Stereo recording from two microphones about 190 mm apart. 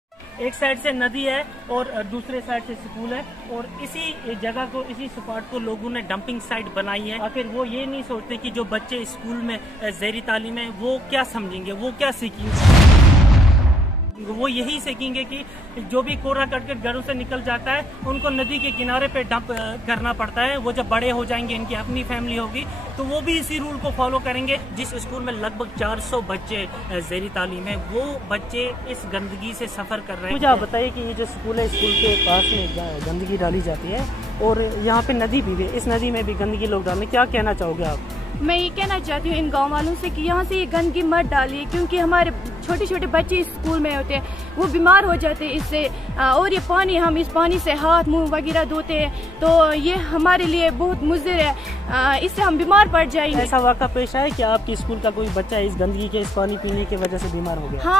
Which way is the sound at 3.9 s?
Centre (ahead or behind).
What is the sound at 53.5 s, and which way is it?
Speech, 15° left (ahead or behind).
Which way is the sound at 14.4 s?
Centre (ahead or behind).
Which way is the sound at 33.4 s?
15° left (ahead or behind).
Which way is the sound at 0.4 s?
5° left (ahead or behind).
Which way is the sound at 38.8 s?
Centre (ahead or behind).